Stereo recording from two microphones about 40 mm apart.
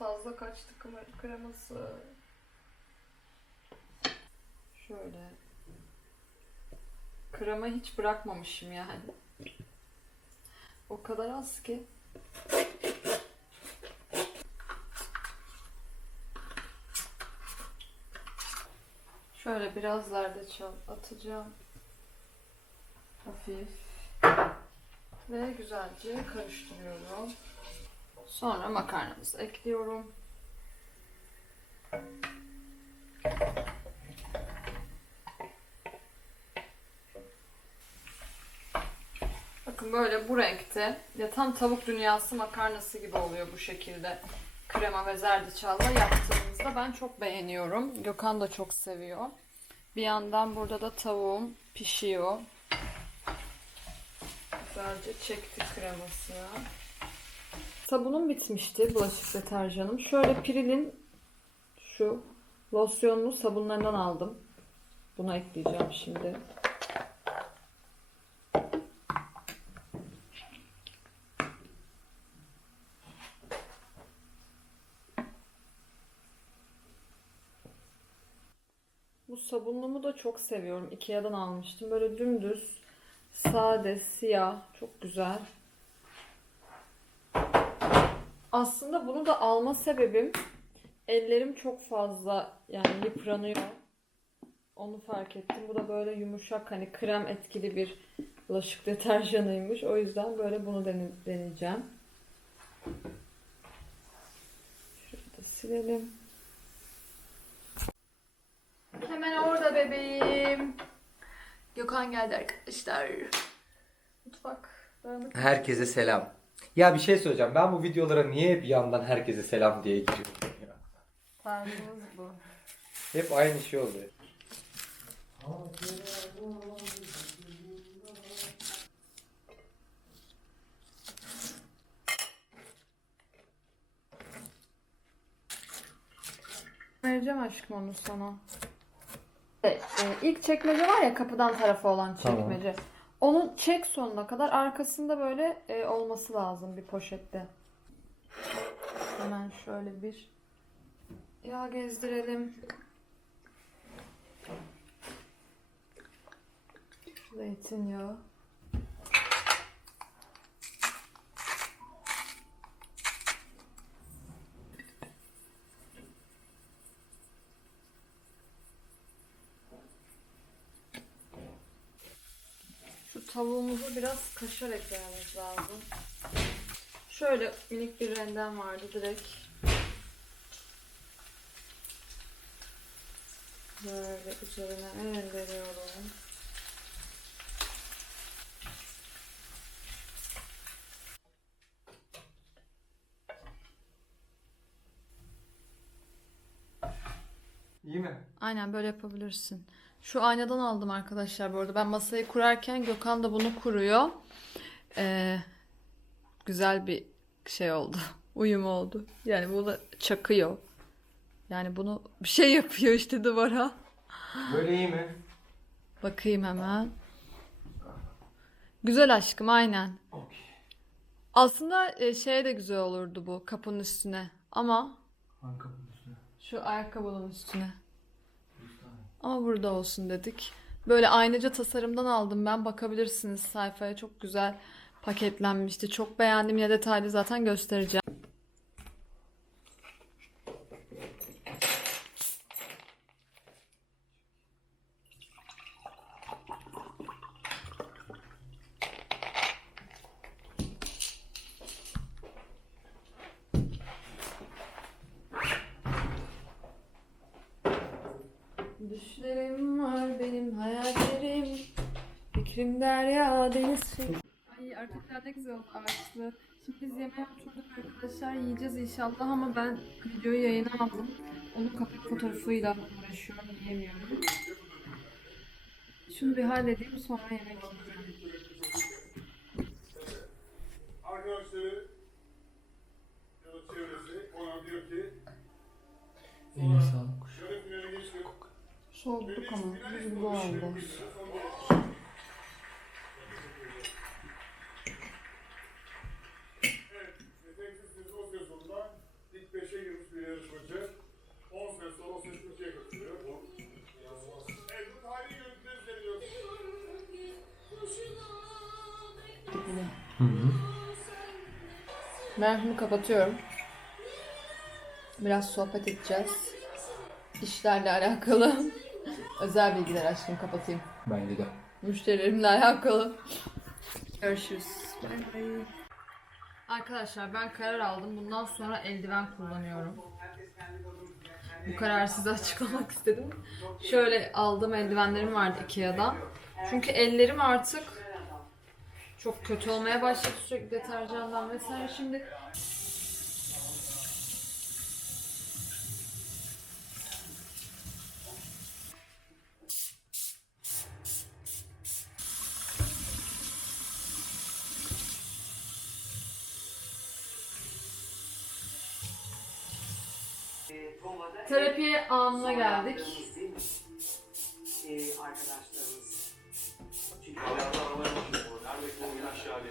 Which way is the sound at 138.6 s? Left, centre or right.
Centre.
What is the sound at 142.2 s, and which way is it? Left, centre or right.
A woman's voice, centre.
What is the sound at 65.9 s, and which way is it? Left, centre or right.
Dishes, centre.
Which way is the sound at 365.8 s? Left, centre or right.
Centre.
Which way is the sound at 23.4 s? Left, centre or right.
Centre.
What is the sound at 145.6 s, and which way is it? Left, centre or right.
Speech, right.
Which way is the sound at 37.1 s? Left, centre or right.
Centre.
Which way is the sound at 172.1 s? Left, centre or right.
Centre.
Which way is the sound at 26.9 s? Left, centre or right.
Centre.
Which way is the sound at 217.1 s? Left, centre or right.
Left.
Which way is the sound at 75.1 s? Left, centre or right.
Centre.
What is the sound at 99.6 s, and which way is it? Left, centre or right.
A man's voice, centre.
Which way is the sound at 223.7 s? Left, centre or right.
Centre.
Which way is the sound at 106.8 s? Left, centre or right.
Centre.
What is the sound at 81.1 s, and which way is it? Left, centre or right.
Speech, left.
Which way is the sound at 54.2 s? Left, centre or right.
Centre.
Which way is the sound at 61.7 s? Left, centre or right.
Left.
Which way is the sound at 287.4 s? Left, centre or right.
Centre.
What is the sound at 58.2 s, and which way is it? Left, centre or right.
Speech, left.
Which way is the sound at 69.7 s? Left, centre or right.
Centre.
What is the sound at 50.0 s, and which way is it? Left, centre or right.
Speech, left.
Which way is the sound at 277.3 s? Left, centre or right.
Centre.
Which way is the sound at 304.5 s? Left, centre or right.
Centre.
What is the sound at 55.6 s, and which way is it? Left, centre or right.
Stir, centre.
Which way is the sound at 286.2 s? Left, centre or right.
Centre.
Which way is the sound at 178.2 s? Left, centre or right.
Centre.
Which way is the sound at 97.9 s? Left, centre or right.
Centre.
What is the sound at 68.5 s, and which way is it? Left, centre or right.
Wood, centre.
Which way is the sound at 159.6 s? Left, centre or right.
Centre.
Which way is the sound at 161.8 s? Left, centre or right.
Centre.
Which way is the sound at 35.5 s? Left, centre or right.
Centre.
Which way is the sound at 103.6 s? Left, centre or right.
Centre.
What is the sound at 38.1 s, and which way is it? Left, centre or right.
Stir, centre.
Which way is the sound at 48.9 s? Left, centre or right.
Centre.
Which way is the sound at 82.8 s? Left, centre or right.
Centre.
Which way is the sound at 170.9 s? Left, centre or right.
Centre.